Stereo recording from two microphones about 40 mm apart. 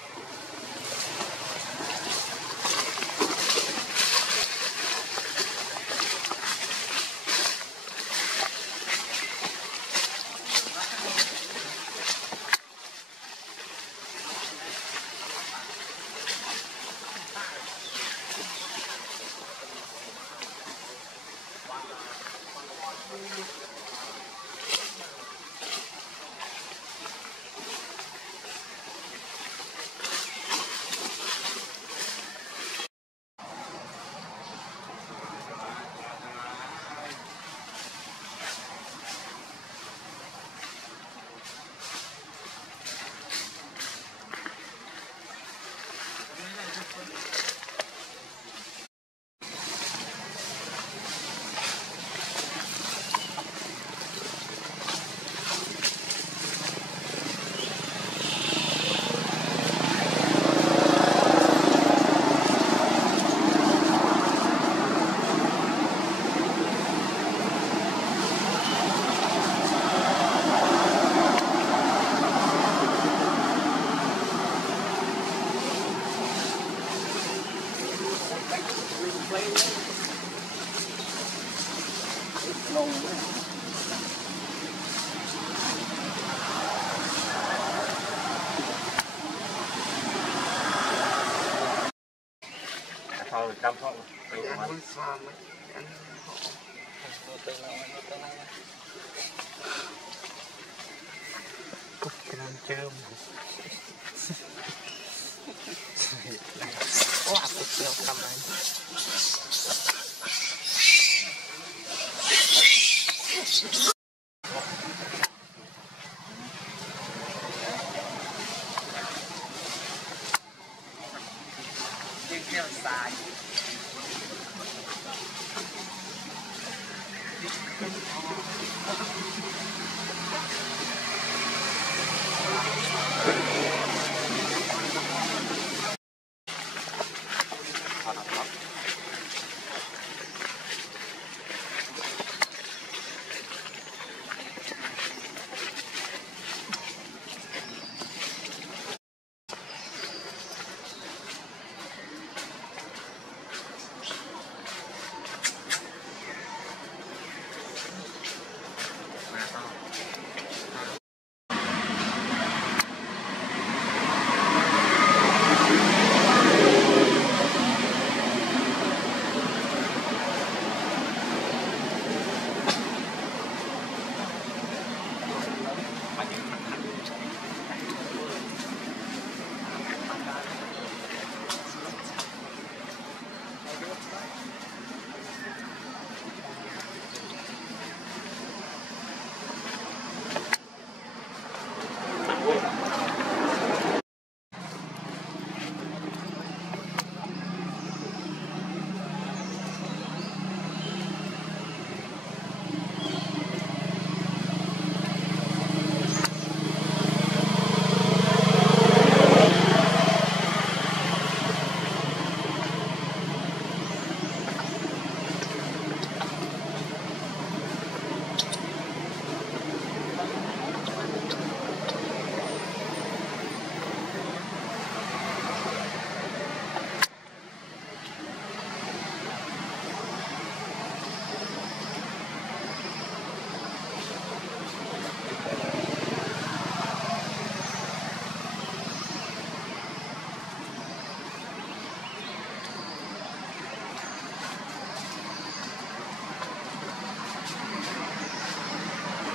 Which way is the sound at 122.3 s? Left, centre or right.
Centre.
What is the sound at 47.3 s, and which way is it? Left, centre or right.
Pigeon, left.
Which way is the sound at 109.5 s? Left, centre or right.
Centre.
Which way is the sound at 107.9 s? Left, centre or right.
Right.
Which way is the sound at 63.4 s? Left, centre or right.
Centre.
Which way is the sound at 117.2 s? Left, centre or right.
Centre.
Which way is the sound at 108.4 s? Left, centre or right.
Centre.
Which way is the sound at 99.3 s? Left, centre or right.
Centre.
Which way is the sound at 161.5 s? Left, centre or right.
Centre.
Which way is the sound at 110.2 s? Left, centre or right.
Centre.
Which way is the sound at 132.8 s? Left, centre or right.
Centre.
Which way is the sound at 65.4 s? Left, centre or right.
Centre.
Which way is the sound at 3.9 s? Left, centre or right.
Left.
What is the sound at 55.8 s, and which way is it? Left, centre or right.
Vehicle, right.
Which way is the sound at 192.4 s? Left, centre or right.
Centre.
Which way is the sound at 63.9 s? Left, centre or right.
Centre.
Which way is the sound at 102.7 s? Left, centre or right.
Right.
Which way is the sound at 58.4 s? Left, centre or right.
Right.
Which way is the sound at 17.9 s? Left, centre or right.
Centre.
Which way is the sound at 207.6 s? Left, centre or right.
Centre.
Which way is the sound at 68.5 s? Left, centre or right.
Right.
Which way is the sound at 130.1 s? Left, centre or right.
Right.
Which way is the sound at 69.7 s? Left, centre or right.
Centre.